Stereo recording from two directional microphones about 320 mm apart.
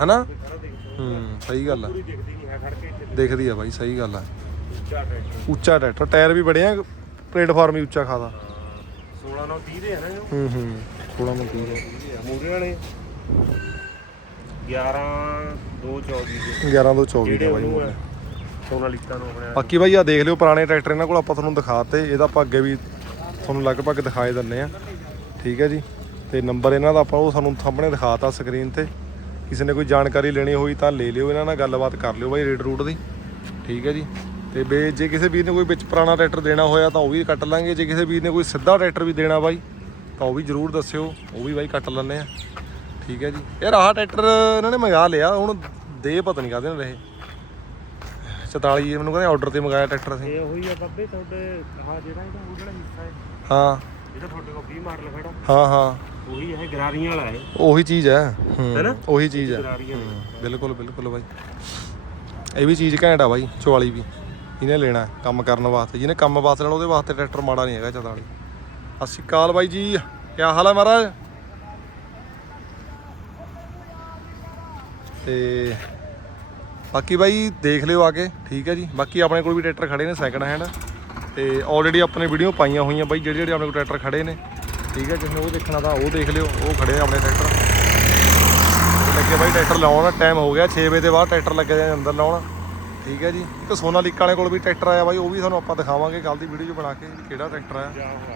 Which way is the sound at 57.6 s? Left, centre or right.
Centre.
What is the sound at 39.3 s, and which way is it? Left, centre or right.
Speech, centre.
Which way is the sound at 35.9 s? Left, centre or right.
Centre.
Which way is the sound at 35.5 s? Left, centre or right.
Right.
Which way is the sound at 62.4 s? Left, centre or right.
Centre.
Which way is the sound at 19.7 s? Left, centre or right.
Centre.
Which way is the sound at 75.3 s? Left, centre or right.
Centre.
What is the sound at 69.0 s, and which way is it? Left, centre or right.
Speech, centre.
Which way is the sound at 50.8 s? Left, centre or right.
Left.